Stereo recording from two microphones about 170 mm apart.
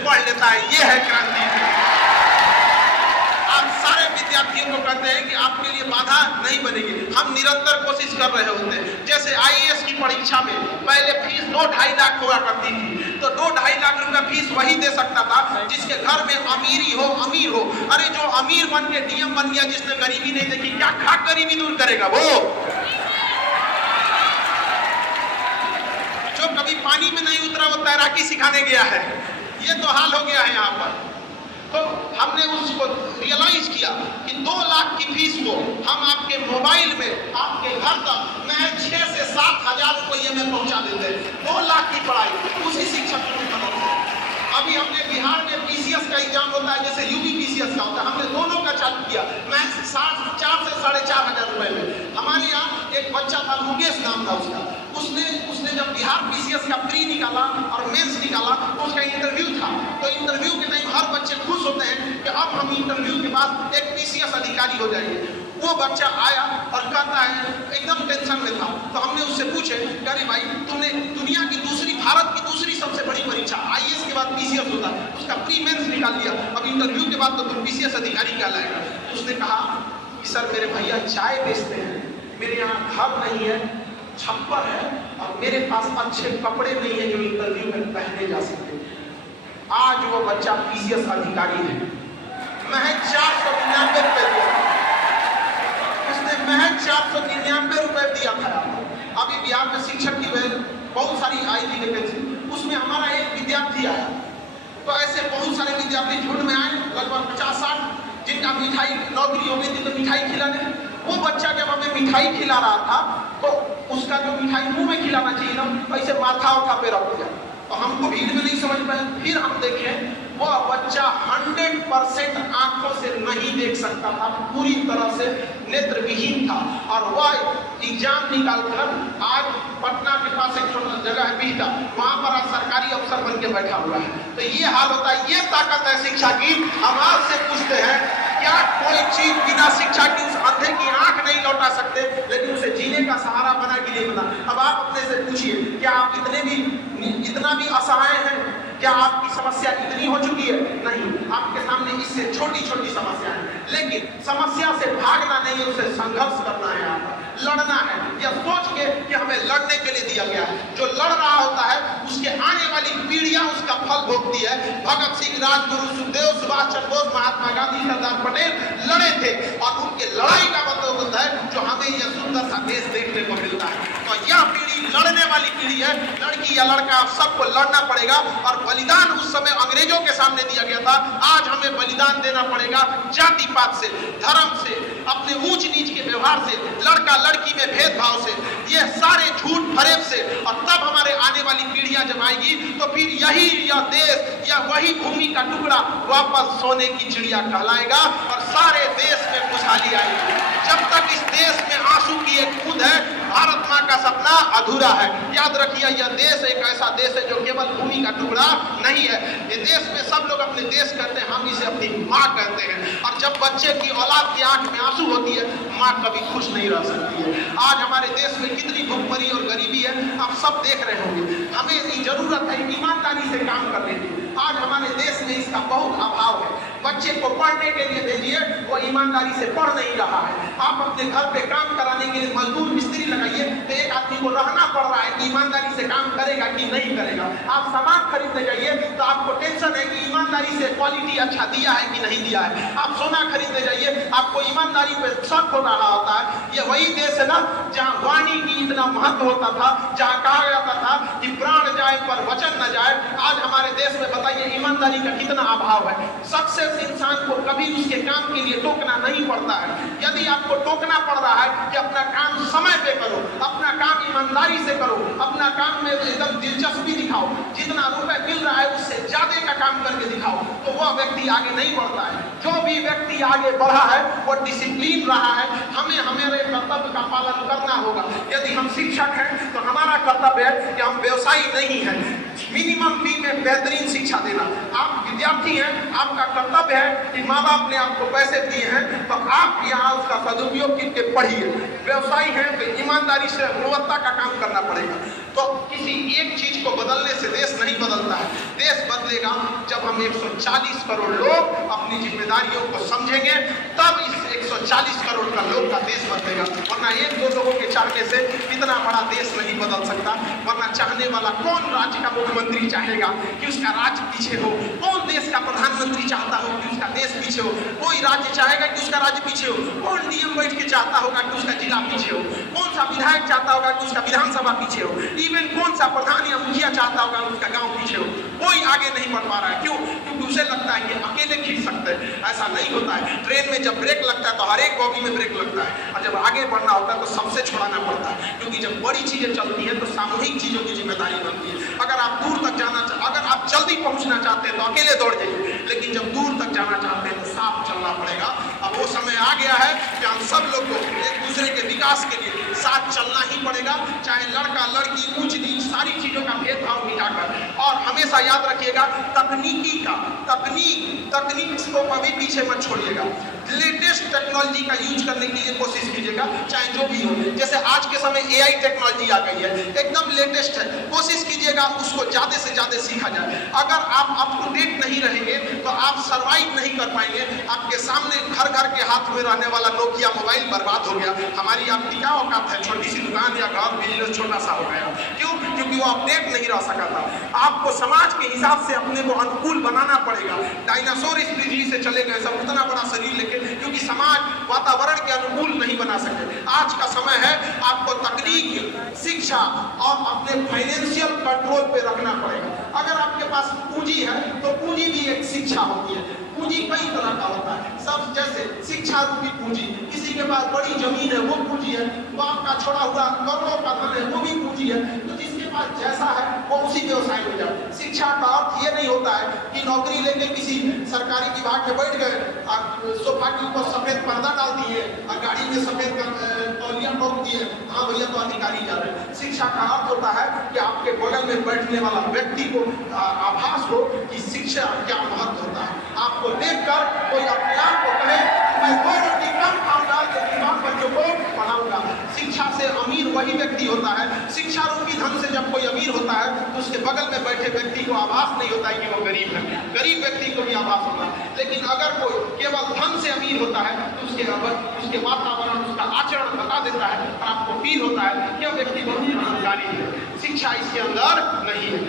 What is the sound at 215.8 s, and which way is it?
A man's voice, 20° right (ahead or behind).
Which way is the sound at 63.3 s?
20° right (ahead or behind).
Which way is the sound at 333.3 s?
15° right (ahead or behind).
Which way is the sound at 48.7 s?
15° right (ahead or behind).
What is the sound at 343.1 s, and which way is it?
A man's voice, 15° right (ahead or behind).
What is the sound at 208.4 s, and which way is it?
A man's voice, 20° right (ahead or behind).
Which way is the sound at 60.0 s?
20° right (ahead or behind).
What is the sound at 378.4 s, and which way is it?
A man's voice, 20° right (ahead or behind).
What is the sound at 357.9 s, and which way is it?
A man's voice, 20° right (ahead or behind).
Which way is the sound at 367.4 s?
20° right (ahead or behind).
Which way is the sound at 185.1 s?
15° right (ahead or behind).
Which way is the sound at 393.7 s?
20° right (ahead or behind).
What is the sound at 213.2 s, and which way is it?
A man's voice, 20° right (ahead or behind).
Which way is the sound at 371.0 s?
20° right (ahead or behind).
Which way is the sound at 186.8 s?
15° right (ahead or behind).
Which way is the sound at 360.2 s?
20° right (ahead or behind).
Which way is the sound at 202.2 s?
15° right (ahead or behind).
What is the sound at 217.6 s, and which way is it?
A man's voice, 15° right (ahead or behind).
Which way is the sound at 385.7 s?
20° right (ahead or behind).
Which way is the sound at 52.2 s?
15° right (ahead or behind).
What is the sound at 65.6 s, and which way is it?
A man's voice, 15° right (ahead or behind).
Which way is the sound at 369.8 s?
20° right (ahead or behind).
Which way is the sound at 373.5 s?
20° right (ahead or behind).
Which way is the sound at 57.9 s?
20° right (ahead or behind).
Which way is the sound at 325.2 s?
15° right (ahead or behind).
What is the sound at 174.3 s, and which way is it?
A man's voice, 15° right (ahead or behind).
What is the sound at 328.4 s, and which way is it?
A man's voice, 15° right (ahead or behind).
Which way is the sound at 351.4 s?
20° right (ahead or behind).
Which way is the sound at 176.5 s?
15° right (ahead or behind).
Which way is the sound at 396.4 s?
20° right (ahead or behind).